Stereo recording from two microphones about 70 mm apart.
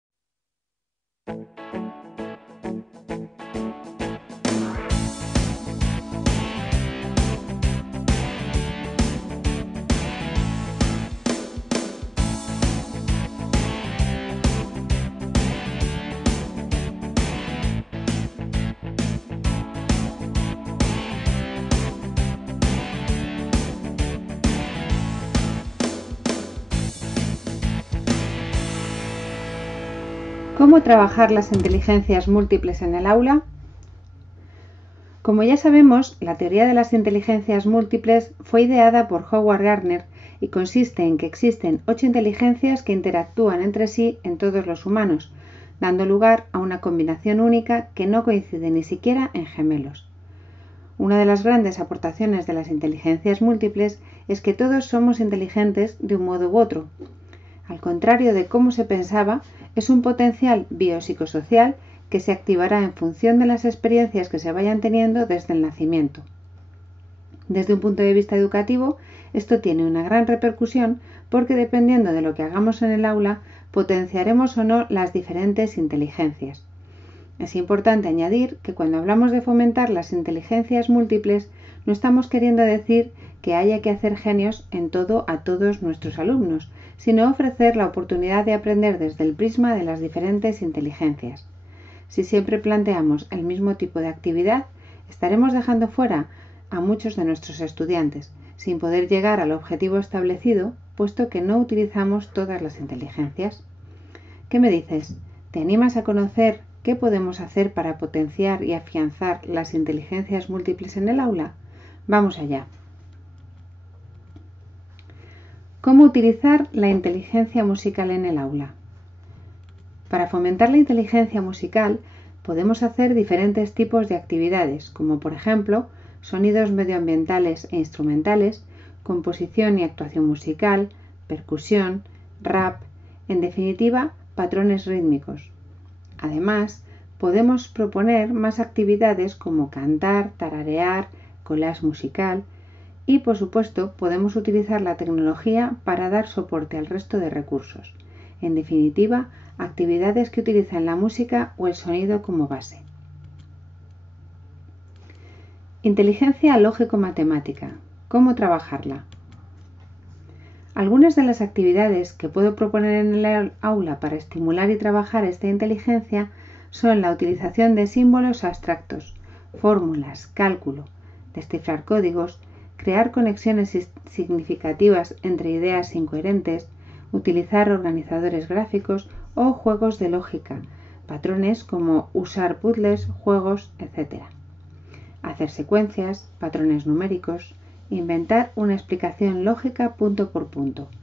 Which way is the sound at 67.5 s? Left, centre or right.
Right.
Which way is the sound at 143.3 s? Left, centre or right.
Right.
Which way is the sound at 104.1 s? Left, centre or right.
Right.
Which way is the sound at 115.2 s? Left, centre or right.
Right.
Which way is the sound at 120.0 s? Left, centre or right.
Right.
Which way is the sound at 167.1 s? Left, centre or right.
Right.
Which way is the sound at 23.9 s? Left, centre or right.
Centre.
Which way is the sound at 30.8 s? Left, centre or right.
Right.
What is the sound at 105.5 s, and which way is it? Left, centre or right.
Speech, right.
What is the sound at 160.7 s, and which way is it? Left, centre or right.
Speech, right.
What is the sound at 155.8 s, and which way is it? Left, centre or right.
Speech, right.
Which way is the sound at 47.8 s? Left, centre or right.
Right.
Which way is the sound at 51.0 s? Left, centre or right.
Right.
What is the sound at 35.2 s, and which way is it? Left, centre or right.
A woman's voice, right.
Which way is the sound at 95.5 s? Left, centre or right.
Right.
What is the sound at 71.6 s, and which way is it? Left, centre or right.
Speech, right.